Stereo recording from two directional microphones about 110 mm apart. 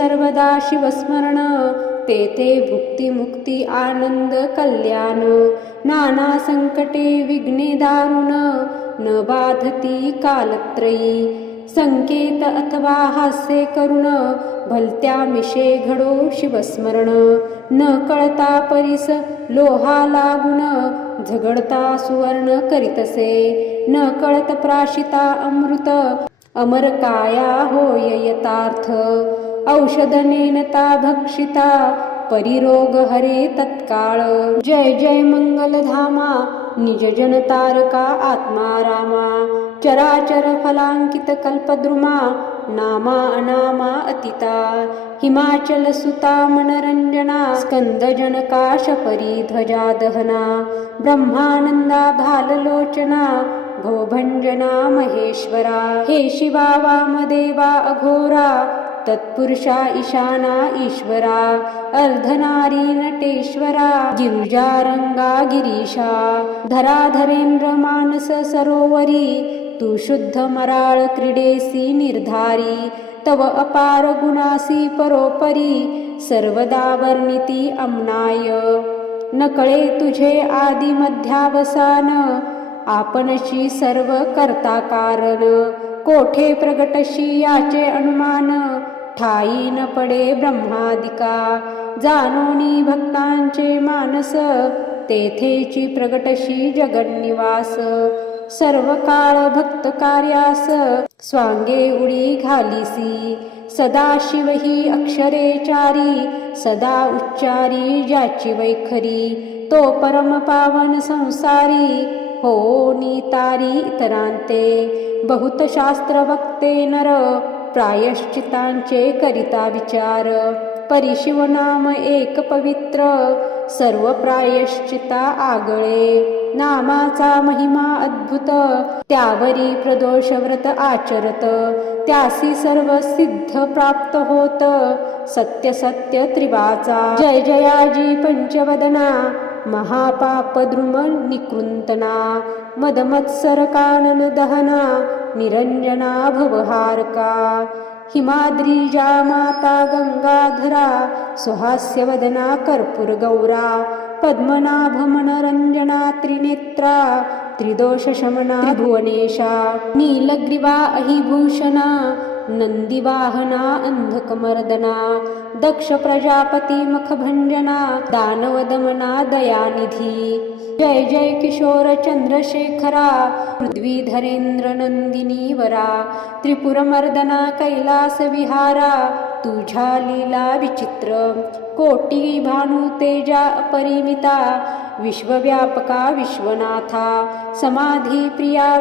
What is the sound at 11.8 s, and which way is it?
Music, 45° left (ahead or behind).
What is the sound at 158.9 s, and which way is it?
Music, 45° left (ahead or behind).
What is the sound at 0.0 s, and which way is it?
Music, 30° left (ahead or behind).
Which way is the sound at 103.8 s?
40° left (ahead or behind).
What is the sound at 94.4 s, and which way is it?
Mantra, 40° left (ahead or behind).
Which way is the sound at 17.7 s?
30° left (ahead or behind).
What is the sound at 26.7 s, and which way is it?
Music, 40° left (ahead or behind).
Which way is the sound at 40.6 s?
35° left (ahead or behind).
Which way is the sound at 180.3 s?
40° left (ahead or behind).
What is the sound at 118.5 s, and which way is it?
Mantra, 40° left (ahead or behind).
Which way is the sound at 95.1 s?
40° left (ahead or behind).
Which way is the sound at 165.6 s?
45° left (ahead or behind).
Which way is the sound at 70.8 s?
35° left (ahead or behind).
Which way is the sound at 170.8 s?
40° left (ahead or behind).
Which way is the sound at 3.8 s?
35° left (ahead or behind).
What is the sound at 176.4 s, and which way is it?
Mantra, 45° left (ahead or behind).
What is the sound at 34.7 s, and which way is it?
Music, 30° left (ahead or behind).